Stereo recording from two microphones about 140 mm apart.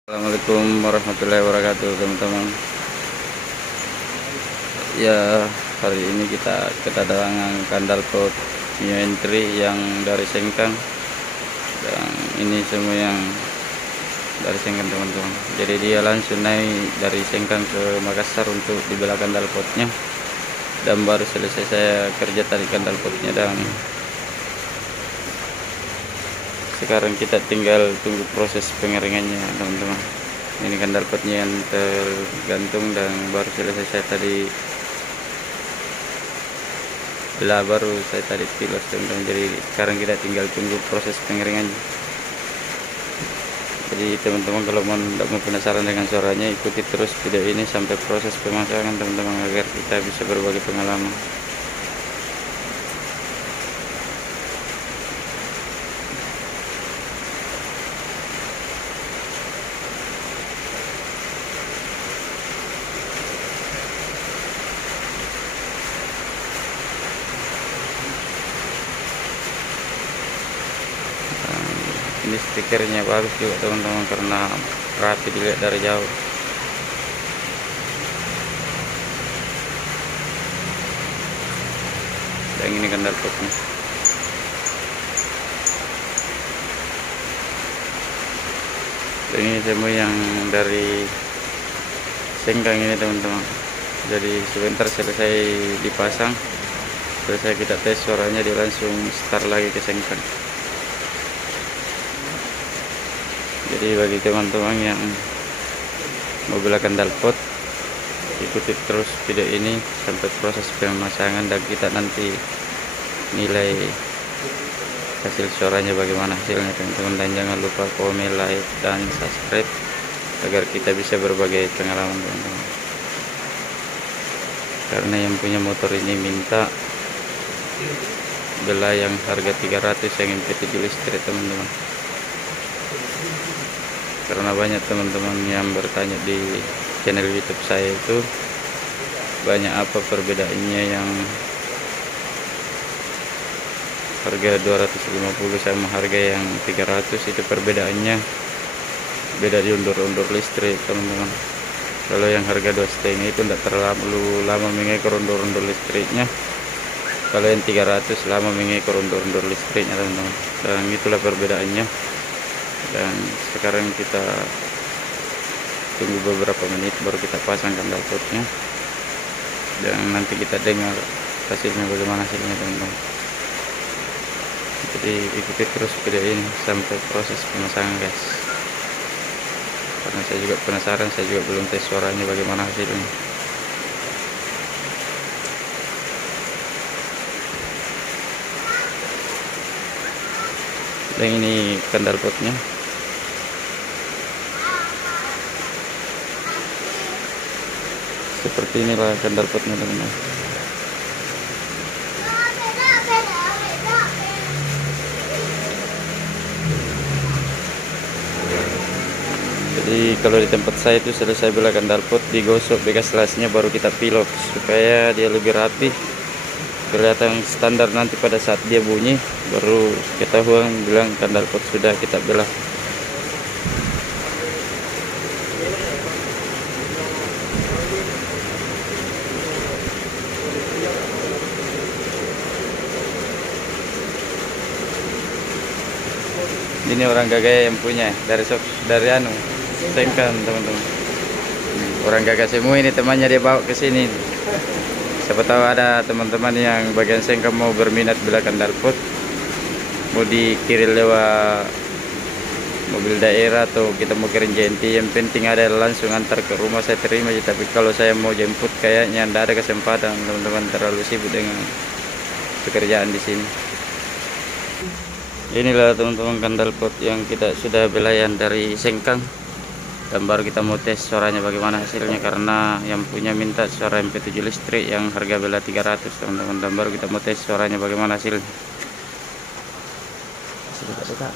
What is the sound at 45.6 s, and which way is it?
Speech, 5° right (ahead or behind).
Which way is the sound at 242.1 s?
Centre (ahead or behind).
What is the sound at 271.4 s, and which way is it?
Speech, 10° left (ahead or behind).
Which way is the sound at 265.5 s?
Centre (ahead or behind).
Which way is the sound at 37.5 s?
10° right (ahead or behind).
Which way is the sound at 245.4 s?
10° right (ahead or behind).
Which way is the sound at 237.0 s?
Centre (ahead or behind).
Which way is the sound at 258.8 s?
10° right (ahead or behind).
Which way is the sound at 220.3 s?
5° right (ahead or behind).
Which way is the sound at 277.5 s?
15° left (ahead or behind).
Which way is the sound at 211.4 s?
10° right (ahead or behind).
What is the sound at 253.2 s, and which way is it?
Speech, 10° right (ahead or behind).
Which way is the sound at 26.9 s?
5° right (ahead or behind).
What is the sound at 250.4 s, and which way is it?
Speech, 10° right (ahead or behind).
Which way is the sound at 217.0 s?
10° right (ahead or behind).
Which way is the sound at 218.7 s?
25° right (ahead or behind).